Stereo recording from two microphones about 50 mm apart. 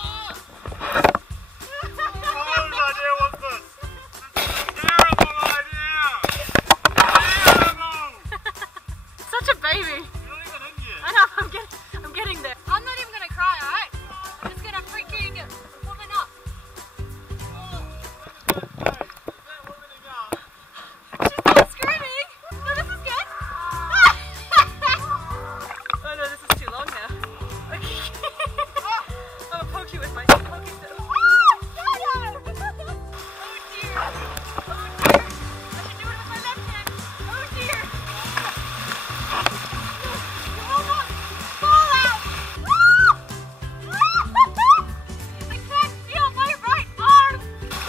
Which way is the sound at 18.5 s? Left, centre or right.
Right.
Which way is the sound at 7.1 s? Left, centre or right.
Right.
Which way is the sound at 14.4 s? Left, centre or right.
Centre.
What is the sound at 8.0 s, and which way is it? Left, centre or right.
Music, centre.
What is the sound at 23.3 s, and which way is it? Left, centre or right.
Turkey, centre.